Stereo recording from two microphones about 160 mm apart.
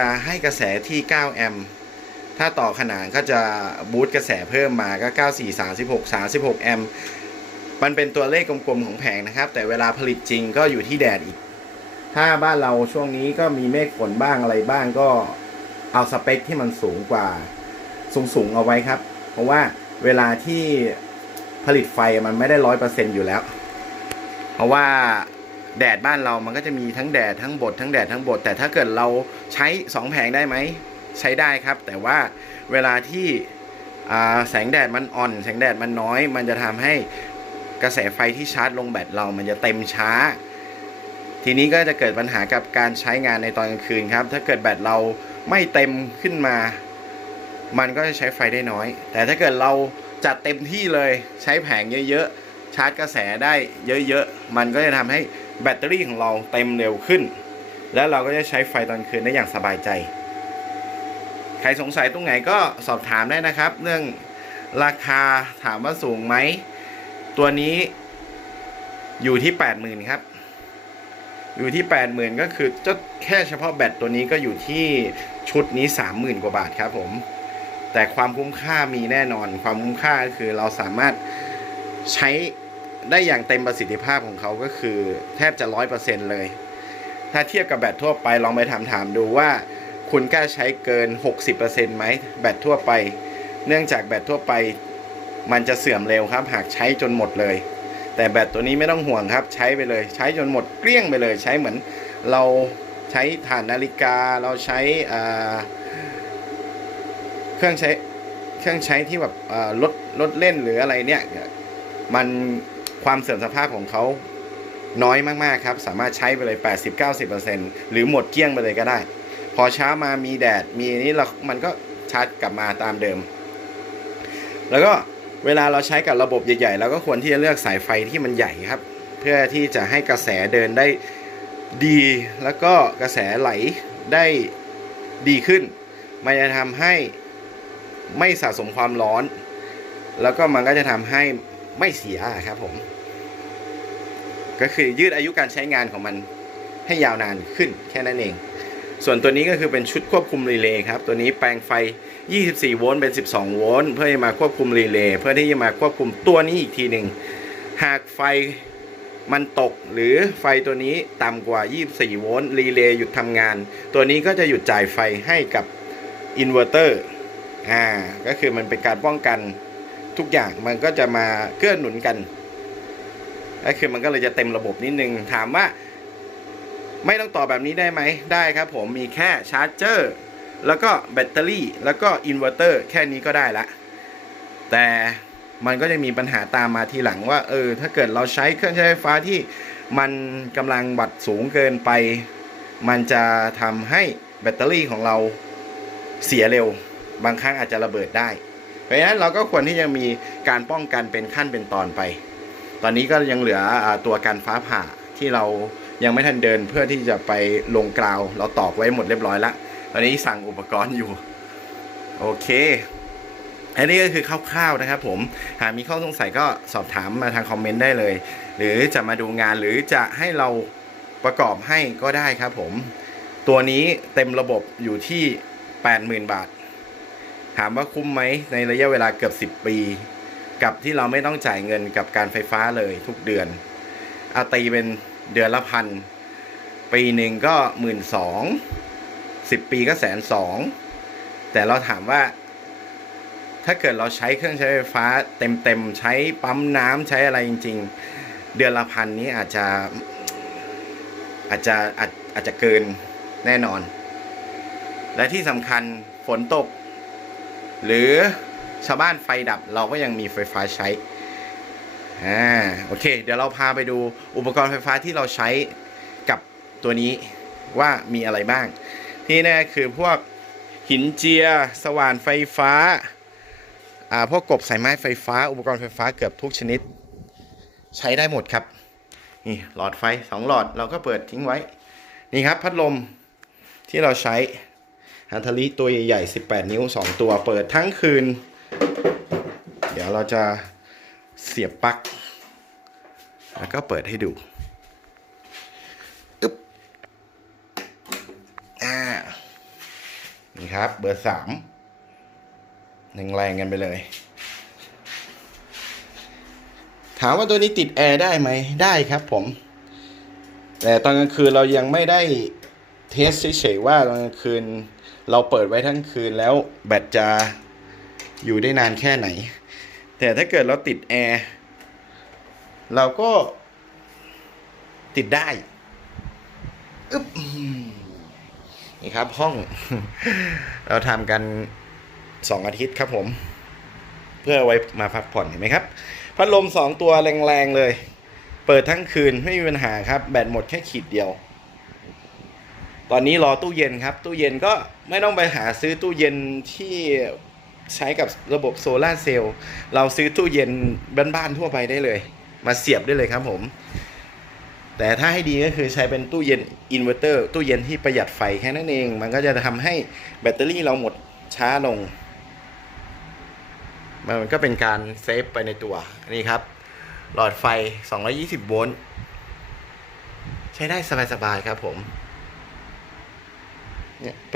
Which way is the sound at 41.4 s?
15° right (ahead or behind).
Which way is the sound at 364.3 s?
5° right (ahead or behind).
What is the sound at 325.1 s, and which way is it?
Speech, 15° right (ahead or behind).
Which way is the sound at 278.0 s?
35° right (ahead or behind).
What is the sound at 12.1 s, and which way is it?
Speech, 10° left (ahead or behind).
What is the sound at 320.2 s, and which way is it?
Speech, 10° right (ahead or behind).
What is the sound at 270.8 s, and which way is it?
Speech, 40° right (ahead or behind).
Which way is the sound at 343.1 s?
10° right (ahead or behind).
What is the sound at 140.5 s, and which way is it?
A man's voice, 15° right (ahead or behind).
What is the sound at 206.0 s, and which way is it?
A man's voice, 30° right (ahead or behind).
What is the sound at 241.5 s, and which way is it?
Speech, 10° right (ahead or behind).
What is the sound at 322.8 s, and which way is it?
Speech, 15° left (ahead or behind).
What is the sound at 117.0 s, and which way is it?
Speech, 15° right (ahead or behind).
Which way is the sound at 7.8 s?
5° right (ahead or behind).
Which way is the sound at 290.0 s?
25° right (ahead or behind).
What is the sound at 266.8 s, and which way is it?
Speech, 25° right (ahead or behind).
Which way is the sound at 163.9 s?
15° right (ahead or behind).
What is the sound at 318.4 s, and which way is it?
Speech, 25° right (ahead or behind).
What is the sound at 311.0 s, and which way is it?
Speech, 30° right (ahead or behind).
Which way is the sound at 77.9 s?
Centre (ahead or behind).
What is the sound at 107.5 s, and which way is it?
A man's voice, 25° right (ahead or behind).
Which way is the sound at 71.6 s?
10° right (ahead or behind).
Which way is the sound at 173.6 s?
15° right (ahead or behind).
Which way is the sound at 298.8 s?
10° right (ahead or behind).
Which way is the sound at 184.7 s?
15° right (ahead or behind).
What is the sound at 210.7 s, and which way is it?
Speech, 10° right (ahead or behind).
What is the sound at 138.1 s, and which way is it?
Speech, 20° right (ahead or behind).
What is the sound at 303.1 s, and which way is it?
Speech, 5° right (ahead or behind).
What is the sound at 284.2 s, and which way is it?
Speech, 20° right (ahead or behind).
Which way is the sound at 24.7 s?
10° right (ahead or behind).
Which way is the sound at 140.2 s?
10° right (ahead or behind).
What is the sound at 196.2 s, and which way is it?
Speech, 20° right (ahead or behind).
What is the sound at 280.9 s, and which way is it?
Speech, centre (ahead or behind).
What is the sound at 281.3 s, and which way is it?
Speech, 15° right (ahead or behind).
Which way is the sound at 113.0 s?
15° right (ahead or behind).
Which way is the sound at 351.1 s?
10° right (ahead or behind).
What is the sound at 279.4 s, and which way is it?
Speech, 10° right (ahead or behind).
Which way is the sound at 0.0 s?
5° right (ahead or behind).